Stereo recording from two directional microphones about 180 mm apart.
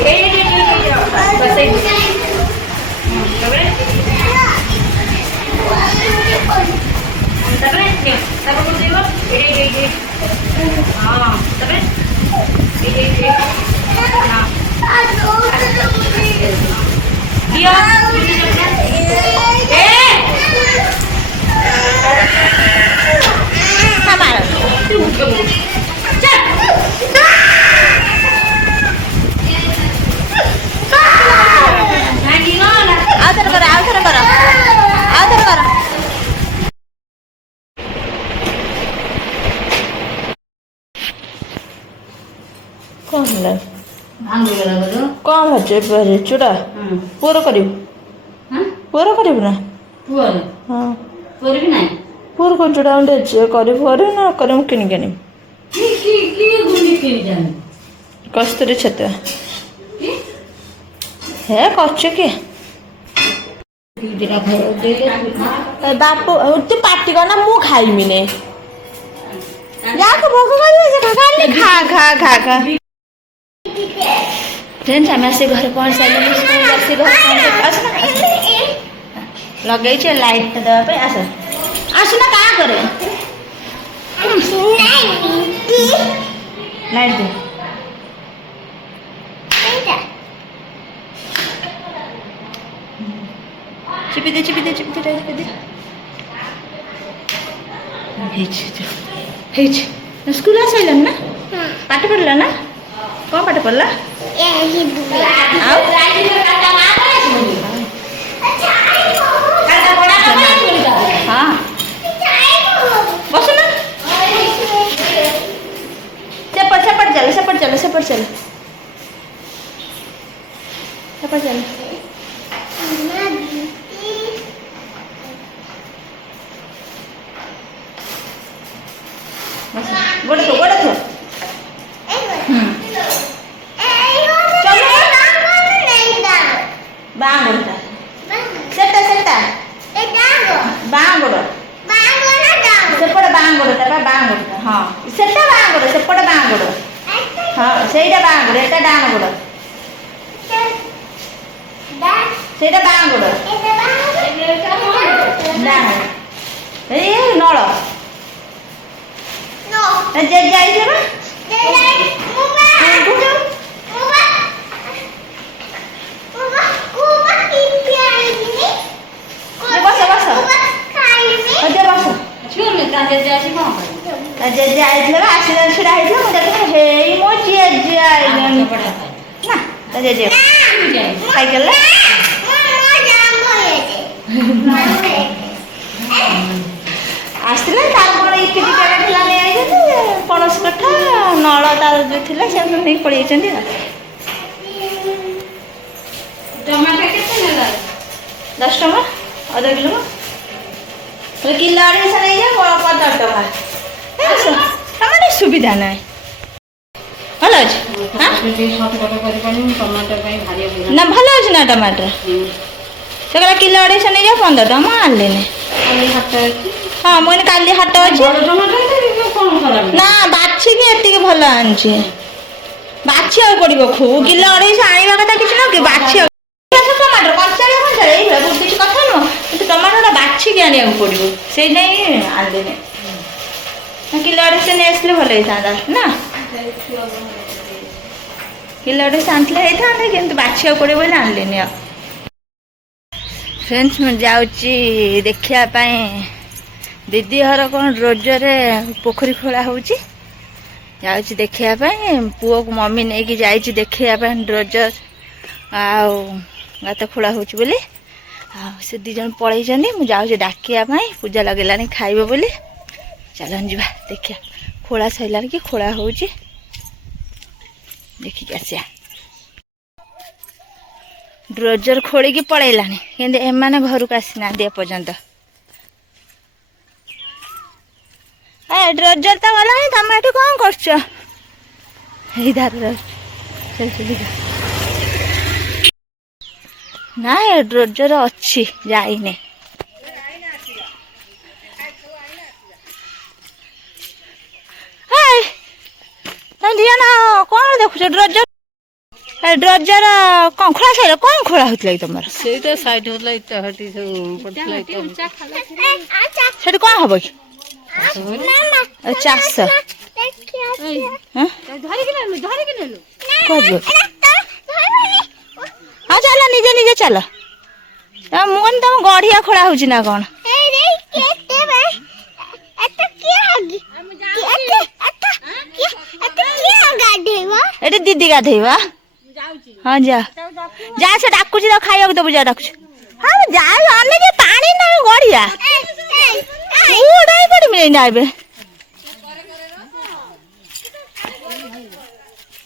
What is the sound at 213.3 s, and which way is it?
A woman's voice, 10° left (ahead or behind).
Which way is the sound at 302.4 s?
40° left (ahead or behind).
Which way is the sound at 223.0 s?
25° left (ahead or behind).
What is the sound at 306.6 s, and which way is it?
Speech, 15° left (ahead or behind).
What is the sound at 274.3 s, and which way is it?
Speech, 5° left (ahead or behind).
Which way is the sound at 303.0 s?
20° left (ahead or behind).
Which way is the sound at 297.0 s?
10° left (ahead or behind).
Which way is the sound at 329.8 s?
Centre (ahead or behind).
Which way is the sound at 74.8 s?
5° left (ahead or behind).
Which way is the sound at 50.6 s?
15° left (ahead or behind).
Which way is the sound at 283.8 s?
40° right (ahead or behind).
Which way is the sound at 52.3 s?
20° left (ahead or behind).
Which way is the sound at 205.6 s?
Centre (ahead or behind).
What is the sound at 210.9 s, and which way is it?
A woman's voice, 10° left (ahead or behind).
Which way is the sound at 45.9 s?
30° left (ahead or behind).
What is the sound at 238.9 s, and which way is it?
A woman's voice, 10° left (ahead or behind).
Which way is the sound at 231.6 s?
10° left (ahead or behind).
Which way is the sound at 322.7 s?
35° left (ahead or behind).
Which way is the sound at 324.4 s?
20° left (ahead or behind).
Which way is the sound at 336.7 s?
35° left (ahead or behind).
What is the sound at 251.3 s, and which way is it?
Speech, 10° left (ahead or behind).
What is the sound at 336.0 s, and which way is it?
Children playing, 45° left (ahead or behind).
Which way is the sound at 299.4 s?
5° left (ahead or behind).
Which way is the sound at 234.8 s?
5° left (ahead or behind).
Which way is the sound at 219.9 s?
20° left (ahead or behind).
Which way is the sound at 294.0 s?
Centre (ahead or behind).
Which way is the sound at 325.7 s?
30° left (ahead or behind).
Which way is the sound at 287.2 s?
10° left (ahead or behind).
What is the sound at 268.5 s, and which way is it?
Speech, 5° left (ahead or behind).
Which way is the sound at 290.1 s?
40° left (ahead or behind).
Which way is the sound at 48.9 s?
Centre (ahead or behind).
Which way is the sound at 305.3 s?
40° left (ahead or behind).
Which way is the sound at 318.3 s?
Centre (ahead or behind).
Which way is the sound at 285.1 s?
55° left (ahead or behind).